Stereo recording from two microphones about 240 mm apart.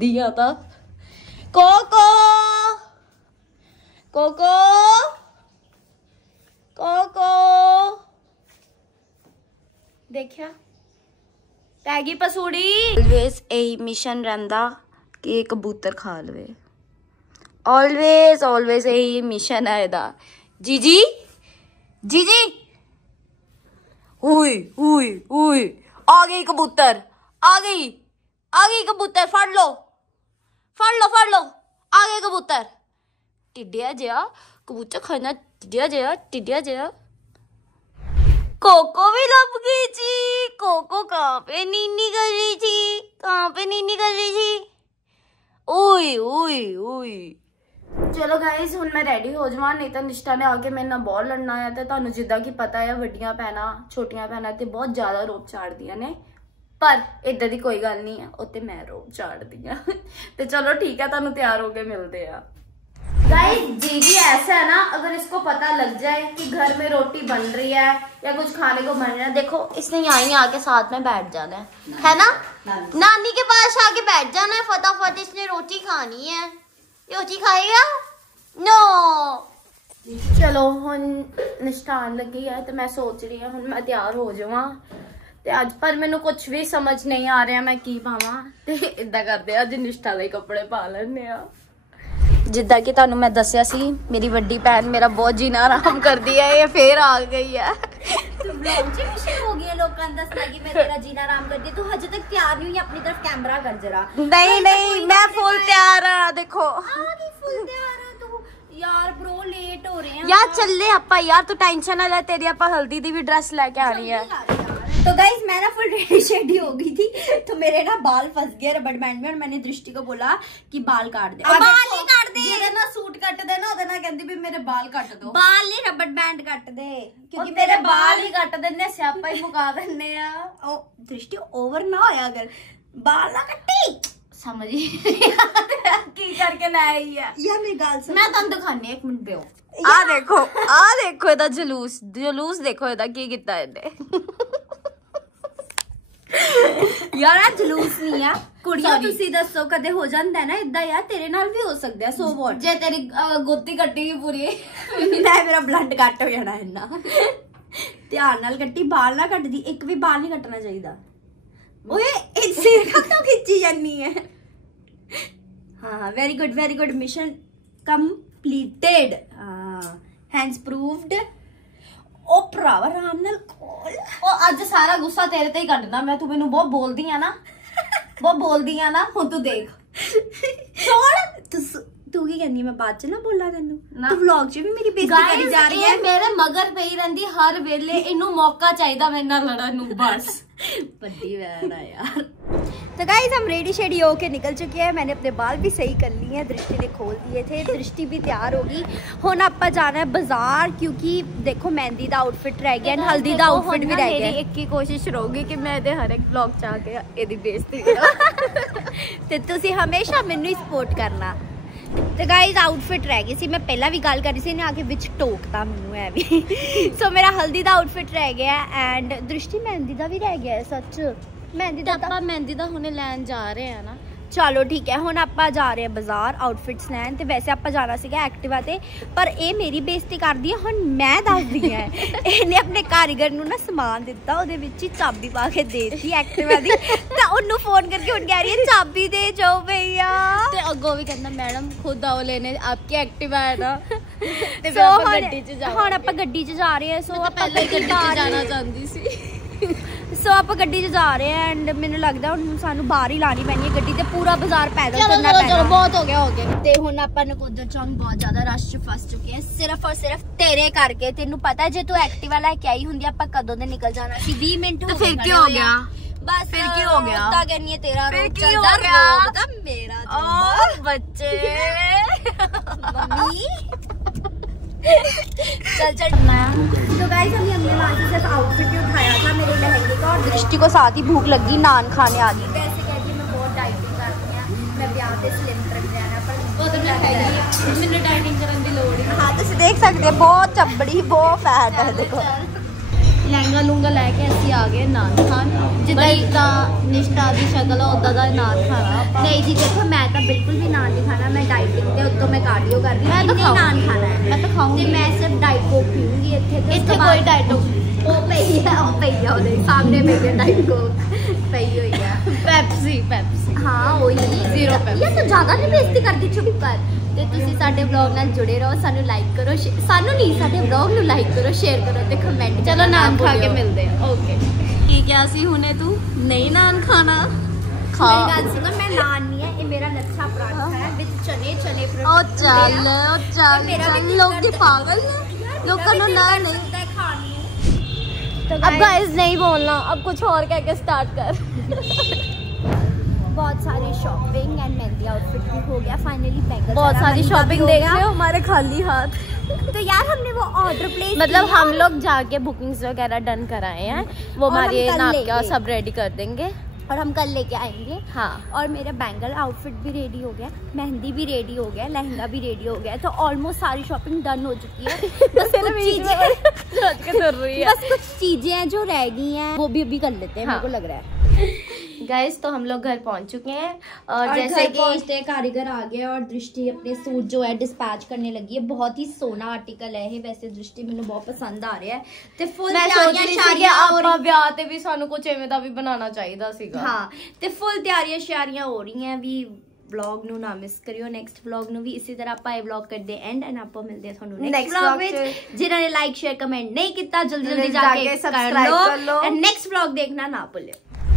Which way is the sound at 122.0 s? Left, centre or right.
Right.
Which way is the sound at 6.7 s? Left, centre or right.
Centre.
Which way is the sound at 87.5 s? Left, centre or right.
Centre.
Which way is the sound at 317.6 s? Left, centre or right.
Centre.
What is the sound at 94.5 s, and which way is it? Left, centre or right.
A woman's voice, centre.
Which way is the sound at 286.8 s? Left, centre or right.
Centre.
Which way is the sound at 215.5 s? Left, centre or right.
Centre.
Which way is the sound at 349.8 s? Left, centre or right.
Centre.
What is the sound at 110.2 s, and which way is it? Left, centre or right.
A woman's voice, centre.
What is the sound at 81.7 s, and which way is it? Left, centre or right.
A woman's voice, centre.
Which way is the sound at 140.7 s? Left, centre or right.
Centre.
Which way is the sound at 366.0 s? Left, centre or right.
Centre.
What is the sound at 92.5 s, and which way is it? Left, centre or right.
A woman's voice, centre.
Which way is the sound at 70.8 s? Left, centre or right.
Centre.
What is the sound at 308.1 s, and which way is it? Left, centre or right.
A woman's voice, centre.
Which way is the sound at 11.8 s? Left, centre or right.
Centre.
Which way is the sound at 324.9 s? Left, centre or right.
Left.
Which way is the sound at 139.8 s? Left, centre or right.
Centre.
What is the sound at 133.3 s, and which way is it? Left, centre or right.
A woman's voice, right.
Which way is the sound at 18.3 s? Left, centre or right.
Centre.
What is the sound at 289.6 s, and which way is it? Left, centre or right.
A woman's voice, centre.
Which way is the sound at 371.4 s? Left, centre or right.
Centre.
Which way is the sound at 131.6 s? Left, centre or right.
Right.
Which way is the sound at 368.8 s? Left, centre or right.
Centre.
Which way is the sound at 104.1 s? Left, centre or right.
Centre.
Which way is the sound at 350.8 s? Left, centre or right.
Centre.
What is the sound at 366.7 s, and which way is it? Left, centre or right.
A woman's voice, centre.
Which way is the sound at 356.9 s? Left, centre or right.
Centre.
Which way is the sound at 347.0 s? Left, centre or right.
Centre.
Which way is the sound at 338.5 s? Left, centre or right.
Centre.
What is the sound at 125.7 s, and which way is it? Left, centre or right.
A woman's voice, right.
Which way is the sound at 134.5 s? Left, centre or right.
Centre.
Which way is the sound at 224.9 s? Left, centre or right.
Centre.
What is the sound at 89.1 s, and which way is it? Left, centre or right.
A woman's voice, centre.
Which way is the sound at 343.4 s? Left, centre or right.
Centre.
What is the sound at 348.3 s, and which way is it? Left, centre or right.
A woman's voice, centre.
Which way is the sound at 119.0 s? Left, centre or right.
Right.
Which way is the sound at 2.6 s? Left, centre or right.
Centre.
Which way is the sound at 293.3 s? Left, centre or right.
Centre.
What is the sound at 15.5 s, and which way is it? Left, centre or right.
A woman's voice, centre.